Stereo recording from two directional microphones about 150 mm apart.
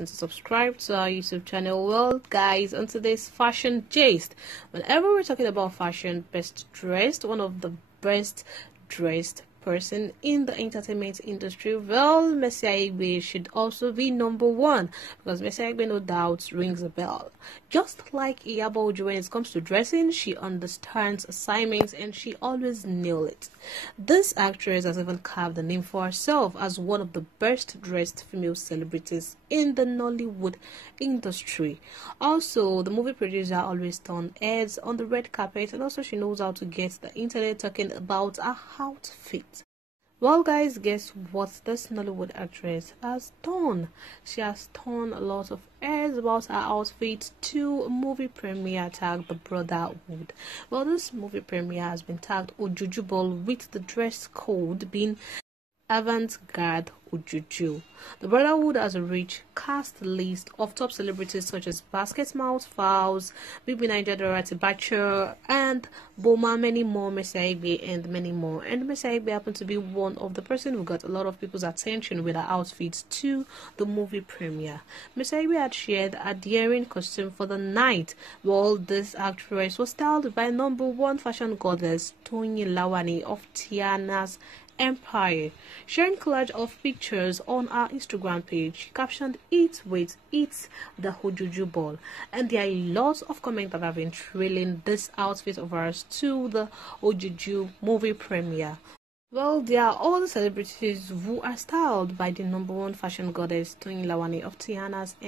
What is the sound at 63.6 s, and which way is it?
Speech, 15° right (ahead or behind).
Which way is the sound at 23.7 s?
30° right (ahead or behind).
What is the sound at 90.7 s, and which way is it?
Speech, 5° right (ahead or behind).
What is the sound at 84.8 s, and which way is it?
Speech, 10° right (ahead or behind).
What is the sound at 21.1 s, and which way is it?
A woman's voice, 15° right (ahead or behind).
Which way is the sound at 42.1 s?
10° right (ahead or behind).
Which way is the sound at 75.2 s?
5° right (ahead or behind).